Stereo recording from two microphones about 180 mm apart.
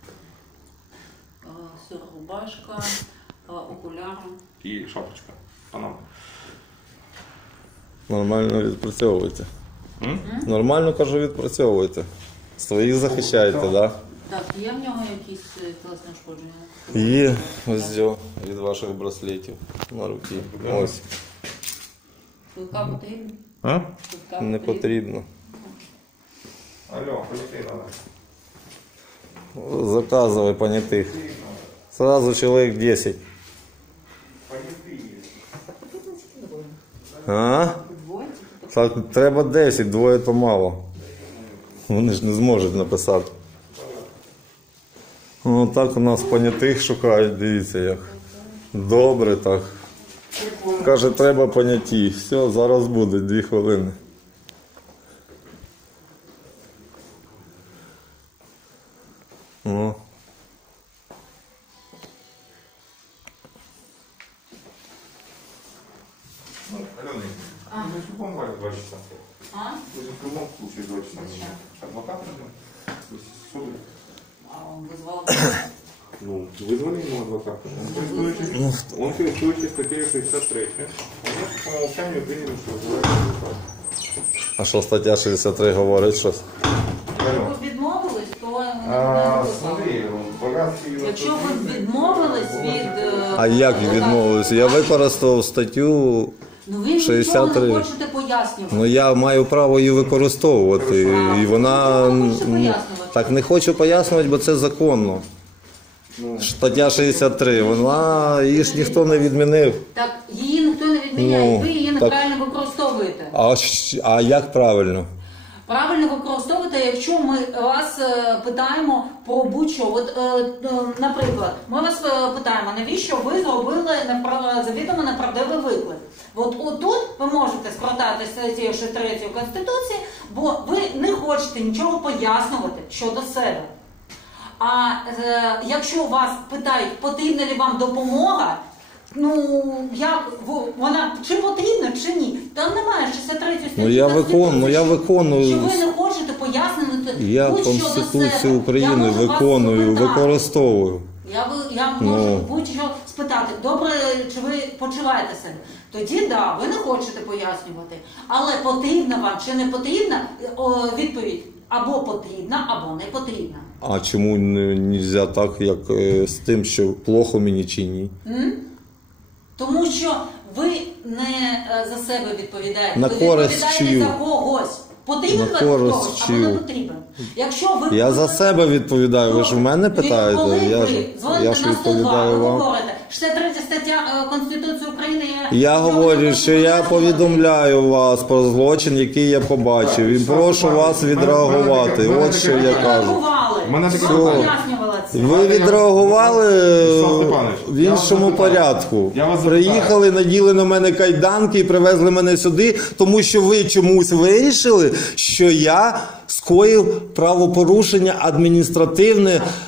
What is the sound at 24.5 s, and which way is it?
Speech, centre (ahead or behind).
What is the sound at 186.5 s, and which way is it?
Speech, 25° left (ahead or behind).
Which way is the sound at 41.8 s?
25° left (ahead or behind).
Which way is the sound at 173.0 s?
30° left (ahead or behind).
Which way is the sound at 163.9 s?
30° left (ahead or behind).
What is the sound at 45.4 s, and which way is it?
Speech, 15° left (ahead or behind).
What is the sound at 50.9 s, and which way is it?
Speech, 15° left (ahead or behind).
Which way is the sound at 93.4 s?
25° left (ahead or behind).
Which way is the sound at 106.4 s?
25° left (ahead or behind).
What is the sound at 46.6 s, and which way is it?
Speech, 15° left (ahead or behind).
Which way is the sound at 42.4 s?
25° left (ahead or behind).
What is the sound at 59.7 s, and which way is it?
Speech, 25° left (ahead or behind).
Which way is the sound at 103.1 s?
25° left (ahead or behind).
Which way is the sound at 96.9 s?
25° left (ahead or behind).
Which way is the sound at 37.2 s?
5° left (ahead or behind).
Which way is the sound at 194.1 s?
25° left (ahead or behind).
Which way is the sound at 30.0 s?
30° left (ahead or behind).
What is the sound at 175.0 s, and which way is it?
A man's voice, 25° left (ahead or behind).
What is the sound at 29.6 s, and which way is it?
Speech, 10° left (ahead or behind).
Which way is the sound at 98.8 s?
30° left (ahead or behind).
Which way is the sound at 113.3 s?
30° left (ahead or behind).